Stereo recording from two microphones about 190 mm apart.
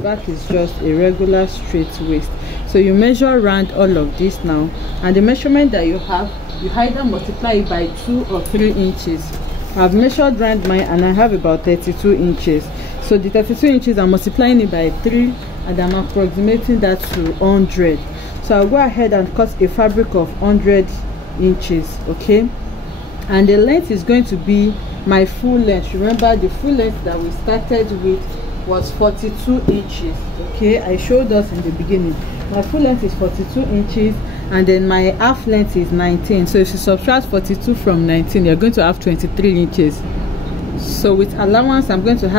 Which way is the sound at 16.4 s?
60° left (ahead or behind).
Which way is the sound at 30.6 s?
50° left (ahead or behind).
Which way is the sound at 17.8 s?
70° left (ahead or behind).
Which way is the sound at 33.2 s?
45° left (ahead or behind).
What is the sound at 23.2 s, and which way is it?
Speech, 60° left (ahead or behind).